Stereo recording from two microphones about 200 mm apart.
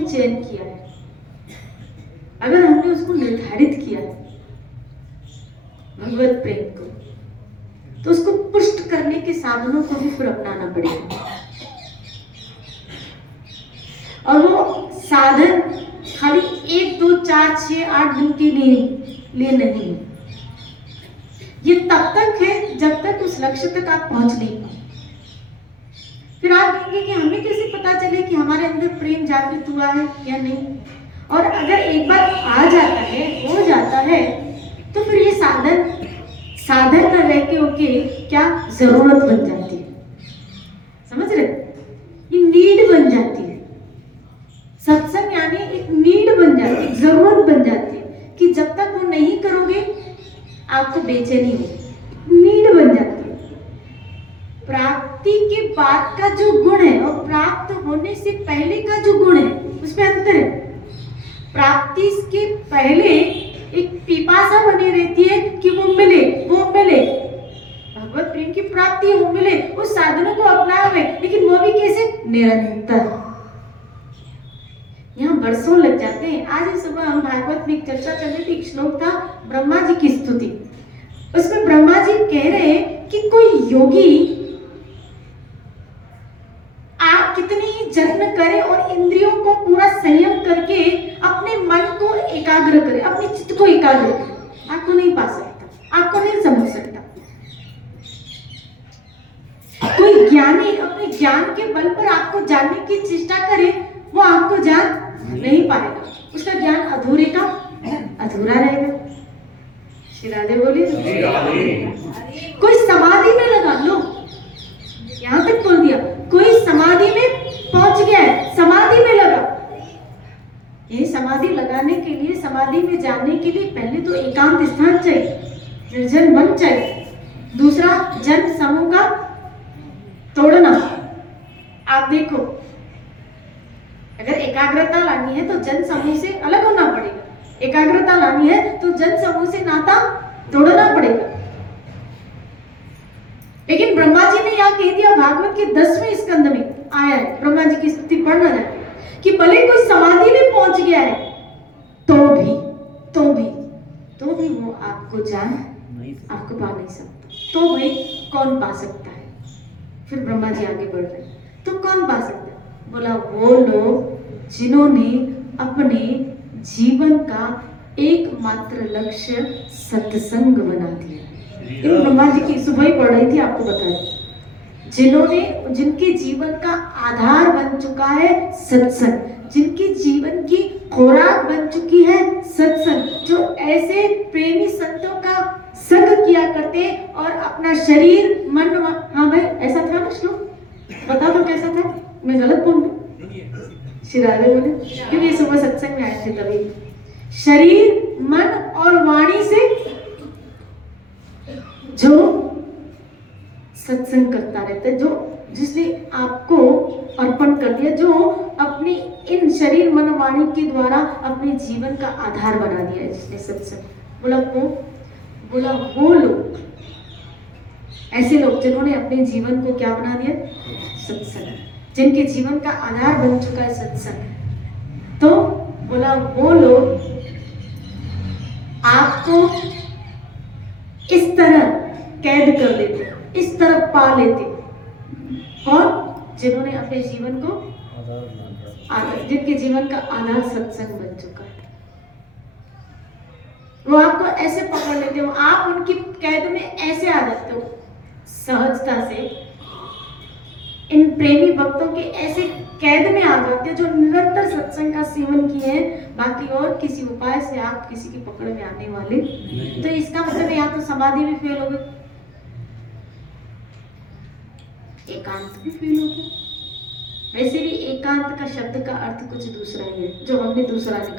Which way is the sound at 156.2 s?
55° right (ahead or behind).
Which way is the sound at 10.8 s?
50° right (ahead or behind).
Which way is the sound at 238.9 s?
55° right (ahead or behind).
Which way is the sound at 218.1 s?
55° right (ahead or behind).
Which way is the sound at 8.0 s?
55° right (ahead or behind).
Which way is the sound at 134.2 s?
55° right (ahead or behind).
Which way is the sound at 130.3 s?
55° right (ahead or behind).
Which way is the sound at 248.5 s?
55° right (ahead or behind).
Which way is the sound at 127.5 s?
55° right (ahead or behind).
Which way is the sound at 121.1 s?
55° right (ahead or behind).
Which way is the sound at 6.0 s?
55° right (ahead or behind).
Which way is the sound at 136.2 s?
55° right (ahead or behind).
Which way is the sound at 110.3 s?
55° right (ahead or behind).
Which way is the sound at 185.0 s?
55° right (ahead or behind).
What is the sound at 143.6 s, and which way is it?
A woman's voice, 55° right (ahead or behind).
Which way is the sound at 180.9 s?
55° right (ahead or behind).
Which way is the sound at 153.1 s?
55° right (ahead or behind).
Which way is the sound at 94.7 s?
55° right (ahead or behind).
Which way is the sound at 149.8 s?
55° right (ahead or behind).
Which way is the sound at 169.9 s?
55° right (ahead or behind).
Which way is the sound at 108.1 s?
55° right (ahead or behind).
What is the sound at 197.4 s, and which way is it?
A woman's voice, 55° right (ahead or behind).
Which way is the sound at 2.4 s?
55° right (ahead or behind).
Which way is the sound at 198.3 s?
55° right (ahead or behind).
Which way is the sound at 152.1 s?
55° right (ahead or behind).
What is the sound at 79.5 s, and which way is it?
A woman's voice, 55° right (ahead or behind).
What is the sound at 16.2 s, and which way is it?
A woman's voice, 55° right (ahead or behind).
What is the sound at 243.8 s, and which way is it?
A woman's voice, 55° right (ahead or behind).